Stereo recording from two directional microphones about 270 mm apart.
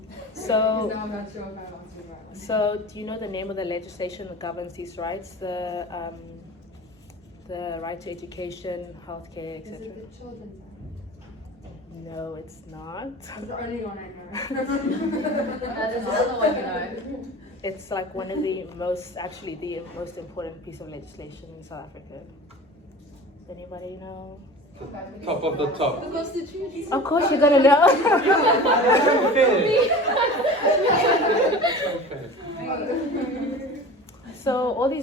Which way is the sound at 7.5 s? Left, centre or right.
Centre.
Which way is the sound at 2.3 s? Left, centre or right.
Centre.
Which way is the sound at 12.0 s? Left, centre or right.
Centre.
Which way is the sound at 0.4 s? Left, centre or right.
Centre.